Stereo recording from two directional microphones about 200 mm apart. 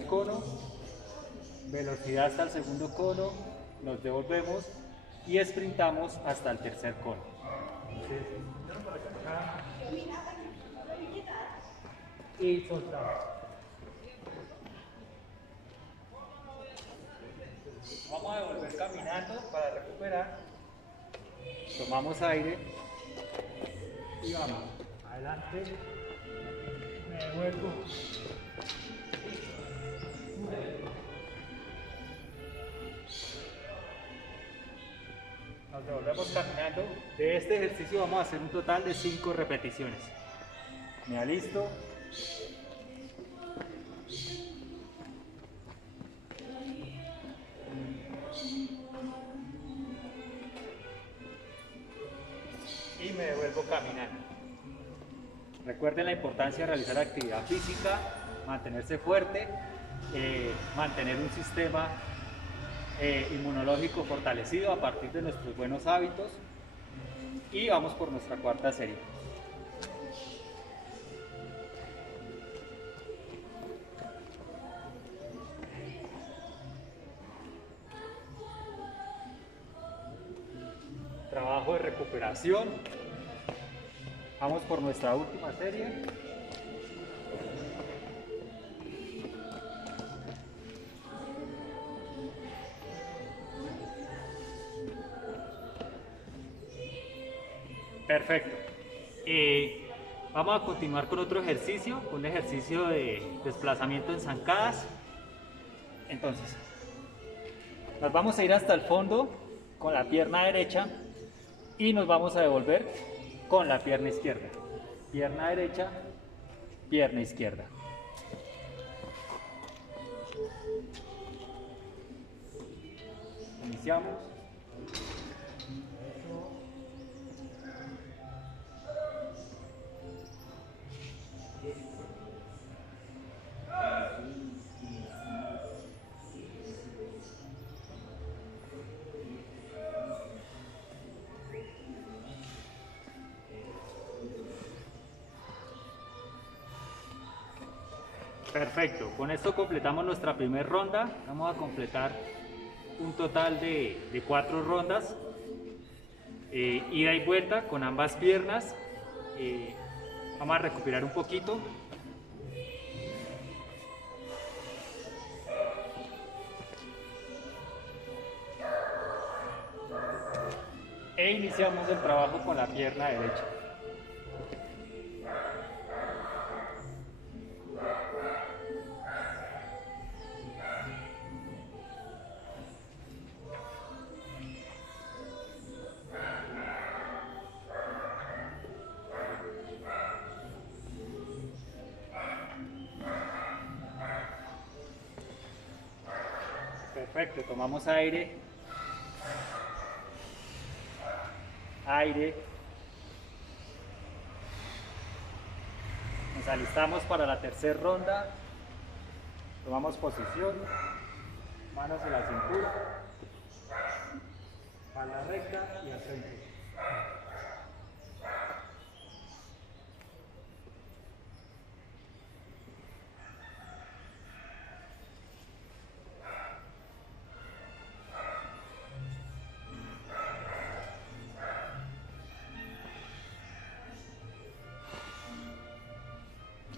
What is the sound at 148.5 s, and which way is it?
A man's voice, 5° left (ahead or behind).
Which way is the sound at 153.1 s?
5° left (ahead or behind).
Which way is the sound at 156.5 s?
Centre (ahead or behind).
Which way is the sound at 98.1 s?
Centre (ahead or behind).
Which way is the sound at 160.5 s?
Centre (ahead or behind).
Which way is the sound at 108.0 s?
25° left (ahead or behind).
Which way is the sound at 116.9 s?
20° left (ahead or behind).